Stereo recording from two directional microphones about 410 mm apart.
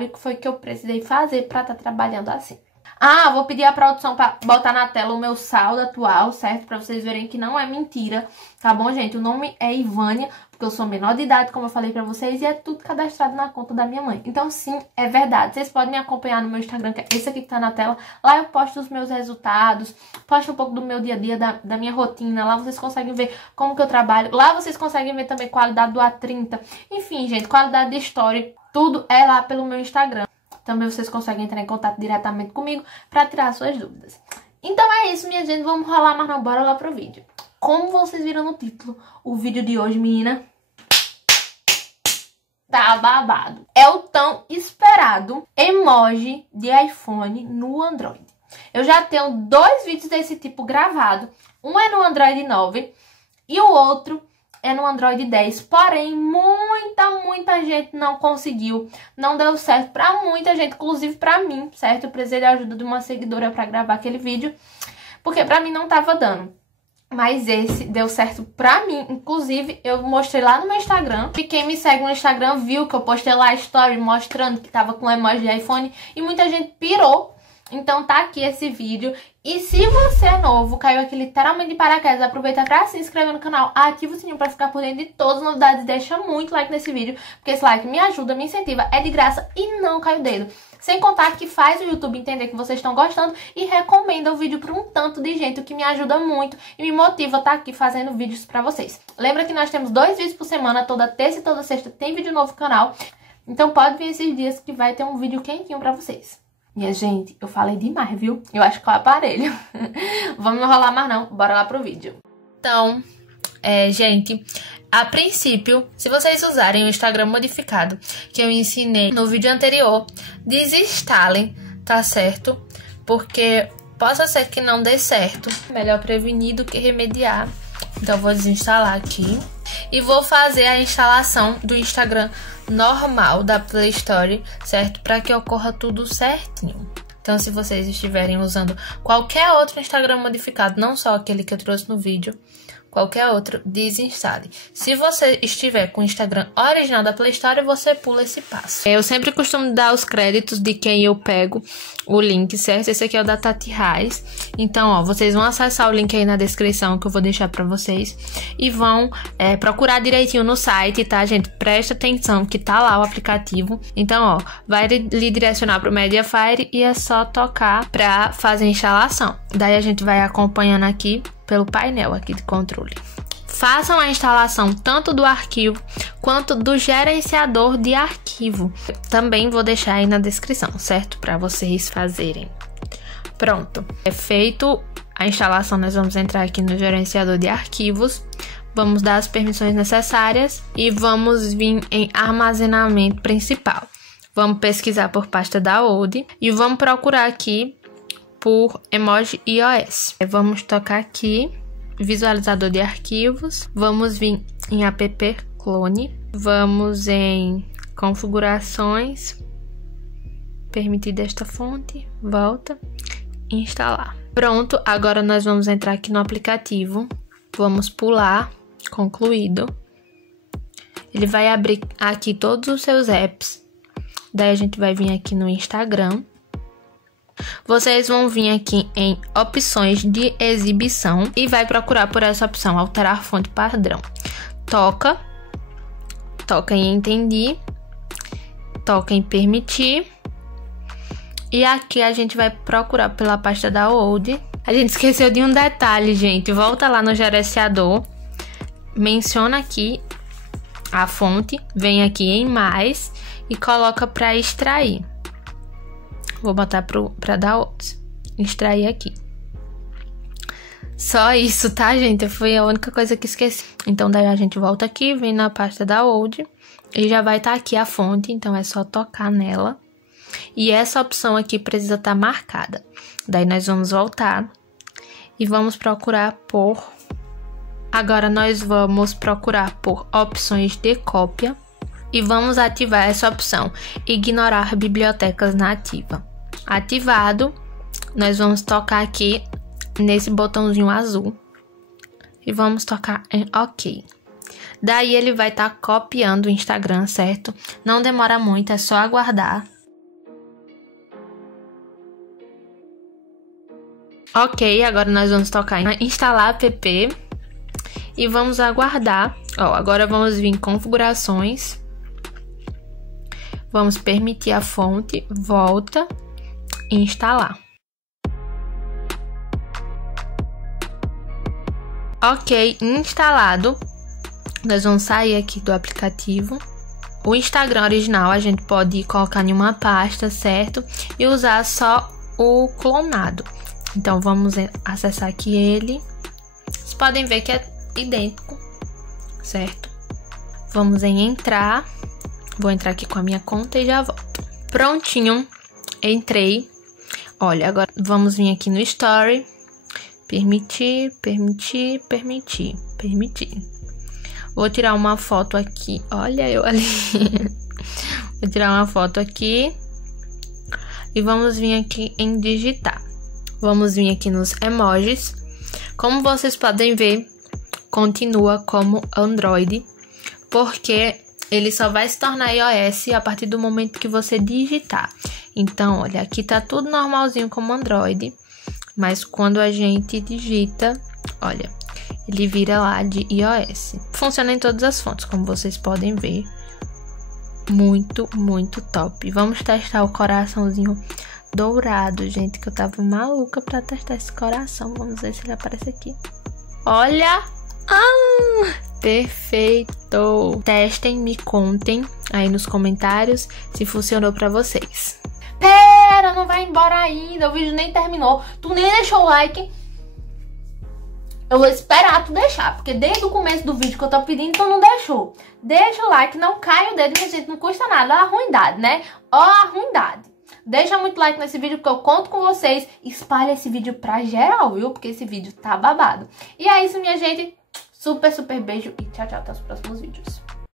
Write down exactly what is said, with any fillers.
O que foi que eu precisei fazer pra estar trabalhando assim. Ah, vou pedir a produção pra botar na tela o meu saldo atual, certo? Pra vocês verem que não é mentira, tá bom, gente? O nome é Ivânia, porque eu sou menor de idade, como eu falei pra vocês, e é tudo cadastrado na conta da minha mãe. Então, sim, é verdade. Vocês podem me acompanhar no meu Instagram, que é esse aqui que tá na tela. Lá eu posto os meus resultados, posto um pouco do meu dia a dia, da, da minha rotina. Lá vocês conseguem ver como que eu trabalho. Lá vocês conseguem ver também qualidade do A trinta. Enfim, gente, qualidade de story. Tudo é lá pelo meu Instagram. Também vocês conseguem entrar em contato diretamente comigo pra tirar suas dúvidas. Então é isso, minha gente. Vamos rolar, mas não, bora lá pro vídeo. Como vocês viram no título, o vídeo de hoje, menina, tá babado. É o tão esperado emoji de iPhone no Android. Eu já tenho dois vídeos desse tipo gravado. Um é no Android nove e o outro é no Android dez, porém muita, muita gente não conseguiu, não deu certo pra muita gente, inclusive pra mim, certo? Eu precisei da ajuda de uma seguidora pra gravar aquele vídeo, porque pra mim não tava dando. Mas esse deu certo pra mim, inclusive eu mostrei lá no meu Instagram. E quem me segue no Instagram viu que eu postei lá a story mostrando que tava com emoji de iPhone e muita gente pirou. Então tá aqui esse vídeo. E se você é novo, caiu aqui literalmente de paraquedas, aproveita pra se inscrever no canal, ativa o sininho pra ficar por dentro de todas as novidades, deixa muito like nesse vídeo, porque esse like me ajuda, me incentiva, é de graça e não cai o dedo. Sem contar que faz o YouTube entender que vocês estão gostando e recomenda o vídeo para um tanto de gente, o que me ajuda muito e me motiva a estar aqui fazendo vídeos pra vocês. Lembra que nós temos dois vídeos por semana, toda terça e toda sexta tem vídeo novo no canal, então pode vir esses dias que vai ter um vídeo quentinho pra vocês. Minha gente, eu falei demais, viu? Eu acho que é o aparelho. Vamos enrolar mais não, bora lá pro vídeo. Então, é, gente, a princípio, se vocês usarem o Instagram modificado que eu ensinei no vídeo anterior, desinstalem, tá certo? Porque possa ser que não dê certo. Melhor prevenir do que remediar. Então eu vou desinstalar aqui. E vou fazer a instalação do Instagram normal da Play Store, certo? Para que ocorra tudo certinho. Então, se vocês estiverem usando qualquer outro Instagram modificado, não só aquele que eu trouxe no vídeo, qualquer outro, desinstale. Se você estiver com o Instagram original da Play Store, você pula esse passo. Eu sempre costumo dar os créditos de quem eu pego o link, certo? Esse aqui é o da Tati Reis. Então, ó, vocês vão acessar o link aí na descrição que eu vou deixar pra vocês. E vão é, procurar direitinho no site, tá, gente? Presta atenção que tá lá o aplicativo. Então, ó, vai lhe direcionar pro Mediafire e é só tocar pra fazer a instalação. Daí a gente vai acompanhando aqui pelo painel aqui de controle. Façam a instalação tanto do arquivo quanto do gerenciador de arquivo. Também vou deixar aí na descrição, certo? Para vocês fazerem. Pronto. É feito a instalação, nós vamos entrar aqui no gerenciador de arquivos. Vamos dar as permissões necessárias e vamos vir em armazenamento principal. Vamos pesquisar por pasta download e vamos procurar aqui por emoji iOS. Vamos tocar aqui, visualizador de arquivos, vamos vir em app clone, vamos em configurações, permitir desta fonte, volta, instalar. Pronto, agora nós vamos entrar aqui no aplicativo, vamos pular, concluído. Ele vai abrir aqui todos os seus apps, daí a gente vai vir aqui no Instagram. Vocês vão vir aqui em opções de exibição e vai procurar por essa opção, alterar fonte padrão. Toca, toca em entendi, toca em permitir. E aqui a gente vai procurar pela pasta da Word. A gente esqueceu de um detalhe, gente. Volta lá no gerenciador, menciona aqui a fonte, vem aqui em mais e coloca para extrair. Vou botar para dar outros. Extrair aqui. Só isso, tá, gente? Foi a única coisa que esqueci. Então, daí a gente volta aqui, vem na pasta da Word e já vai estar aqui a fonte. Então, é só tocar nela. E essa opção aqui precisa estar marcada. Daí, nós vamos voltar e vamos procurar por... Agora, nós vamos procurar por opções de cópia e vamos ativar essa opção, ignorar bibliotecas na ativa. Ativado, nós vamos tocar aqui nesse botãozinho azul e vamos tocar em OK. Daí ele vai estar copiando o Instagram, certo? Não demora muito, é só aguardar. Ok, agora nós vamos tocar em instalar app e vamos aguardar. Ó, agora vamos vir em configurações, vamos permitir a fonte, volta e instalar. Ok, instalado. Nós vamos sair aqui do aplicativo. O Instagram original a gente pode colocar em uma pasta, certo? E usar só o clonado. Então, vamos acessar aqui ele. Vocês podem ver que é idêntico, certo? Vamos em entrar. Vou entrar aqui com a minha conta e já volto. Prontinho. Entrei. Olha, agora vamos vir aqui no Story. Permitir, permitir, permitir, permitir. Vou tirar uma foto aqui. Olha eu ali. Vou tirar uma foto aqui. E vamos vir aqui em digitar. Vamos vir aqui nos emojis. Como vocês podem ver, continua como Android, porque ele só vai se tornar iOS a partir do momento que você digitar. Então, olha, aqui tá tudo normalzinho como Android, mas quando a gente digita, olha, ele vira lá de iOS. Funciona em todas as fontes, como vocês podem ver. Muito, muito top. Vamos testar o coraçãozinho dourado, gente, que eu tava maluca pra testar esse coração. Vamos ver se ele aparece aqui. Olha! Ah, perfeito! Testem, me contem aí nos comentários se funcionou pra vocês. Pera, não vai embora ainda, o vídeo nem terminou. Tu nem deixou o like. Eu vou esperar tu deixar, porque desde o começo do vídeo que eu tô pedindo, tu não deixou. Deixa o like, não cai o dedo, gente, não custa nada. Ó a ruindade, né? Ó a ruindade. Deixa muito like nesse vídeo, porque eu conto com vocês. Espalha esse vídeo pra geral, viu? Porque esse vídeo tá babado. E é isso, minha gente. Super, super beijo e tchau, tchau. Até os próximos vídeos.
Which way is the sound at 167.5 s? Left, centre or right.
Right.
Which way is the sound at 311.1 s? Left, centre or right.
Right.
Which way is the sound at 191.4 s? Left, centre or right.
Right.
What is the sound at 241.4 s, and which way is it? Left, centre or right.
A woman's voice, right.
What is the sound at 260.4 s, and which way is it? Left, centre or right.
A woman's voice, right.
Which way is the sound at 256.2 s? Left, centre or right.
Right.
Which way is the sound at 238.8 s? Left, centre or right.
Right.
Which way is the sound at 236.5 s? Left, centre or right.
Right.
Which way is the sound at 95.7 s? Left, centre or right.
Centre.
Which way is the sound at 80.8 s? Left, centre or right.
Centre.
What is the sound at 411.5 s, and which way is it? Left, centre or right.
Speech, centre.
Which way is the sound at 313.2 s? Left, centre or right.
Right.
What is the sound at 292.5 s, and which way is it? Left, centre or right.
Speech, right.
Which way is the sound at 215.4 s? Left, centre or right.
Right.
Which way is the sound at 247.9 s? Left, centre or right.
Centre.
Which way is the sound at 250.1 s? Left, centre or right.
Centre.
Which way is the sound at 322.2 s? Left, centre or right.
Right.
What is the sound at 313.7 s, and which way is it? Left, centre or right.
Speech, right.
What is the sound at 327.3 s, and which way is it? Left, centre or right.
Speech, right.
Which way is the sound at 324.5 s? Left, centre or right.
Right.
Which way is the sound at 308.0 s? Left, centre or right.
Right.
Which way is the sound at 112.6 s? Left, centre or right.
Right.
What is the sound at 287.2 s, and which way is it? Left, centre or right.
Speech, right.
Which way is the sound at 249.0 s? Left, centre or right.
Right.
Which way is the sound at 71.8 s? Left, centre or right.
Centre.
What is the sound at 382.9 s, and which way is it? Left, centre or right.
Speech, right.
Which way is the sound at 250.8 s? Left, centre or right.
Right.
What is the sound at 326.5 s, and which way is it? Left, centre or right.
Music, centre.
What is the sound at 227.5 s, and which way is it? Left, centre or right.
Speech, right.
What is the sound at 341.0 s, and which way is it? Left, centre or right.
Speech, right.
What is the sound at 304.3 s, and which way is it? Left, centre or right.
Speech, right.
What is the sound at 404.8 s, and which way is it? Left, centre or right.
Speech, centre.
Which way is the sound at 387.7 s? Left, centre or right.
Right.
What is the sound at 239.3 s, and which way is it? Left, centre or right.
A woman's voice, right.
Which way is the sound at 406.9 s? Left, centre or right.
Centre.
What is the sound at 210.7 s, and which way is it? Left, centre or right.
Speech, right.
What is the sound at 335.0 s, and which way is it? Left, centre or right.
Speech, right.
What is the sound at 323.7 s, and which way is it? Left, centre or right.
Music, centre.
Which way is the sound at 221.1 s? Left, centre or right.
Right.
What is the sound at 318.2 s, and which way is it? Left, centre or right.
Music, centre.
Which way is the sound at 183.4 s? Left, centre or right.
Right.